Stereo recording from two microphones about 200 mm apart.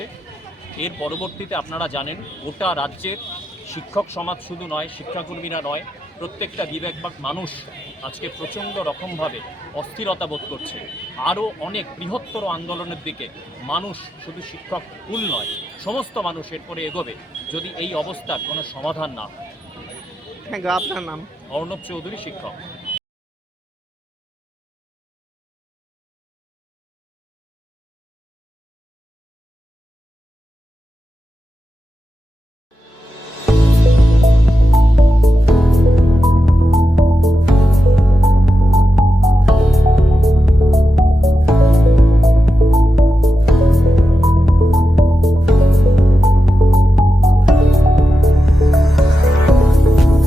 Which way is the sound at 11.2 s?
5° left (ahead or behind).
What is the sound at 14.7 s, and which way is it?
Speech, 10° left (ahead or behind).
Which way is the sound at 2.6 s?
5° left (ahead or behind).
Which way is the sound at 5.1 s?
35° left (ahead or behind).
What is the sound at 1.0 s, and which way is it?
Speech, 10° left (ahead or behind).